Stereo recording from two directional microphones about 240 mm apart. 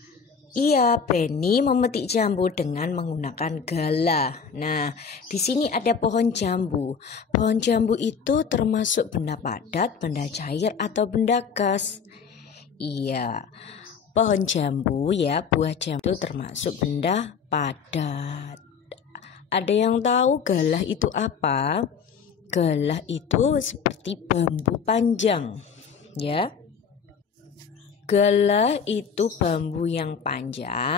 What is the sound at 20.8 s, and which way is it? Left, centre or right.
A woman's voice, left.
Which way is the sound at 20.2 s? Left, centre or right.
Left.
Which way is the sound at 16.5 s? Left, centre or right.
Left.